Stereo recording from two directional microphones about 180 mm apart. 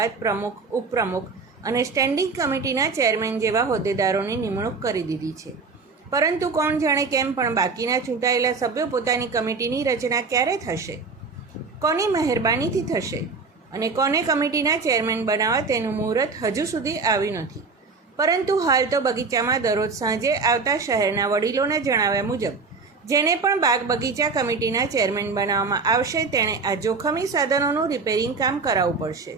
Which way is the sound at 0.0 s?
15° right (ahead or behind).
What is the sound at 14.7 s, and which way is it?
A woman's voice, 20° right (ahead or behind).